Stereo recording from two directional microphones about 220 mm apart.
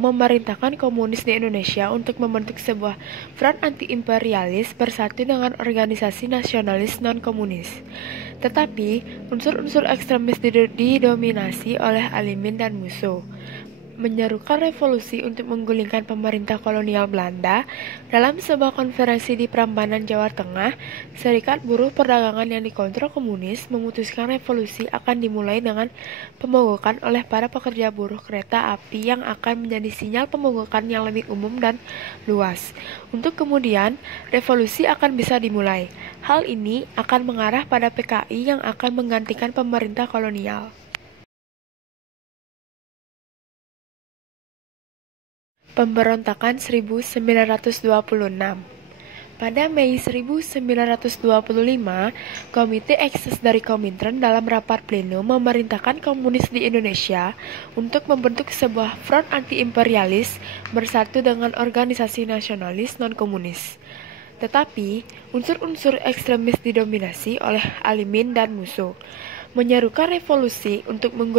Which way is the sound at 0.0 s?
40° right (ahead or behind).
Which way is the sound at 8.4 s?
40° right (ahead or behind).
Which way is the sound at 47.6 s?
40° right (ahead or behind).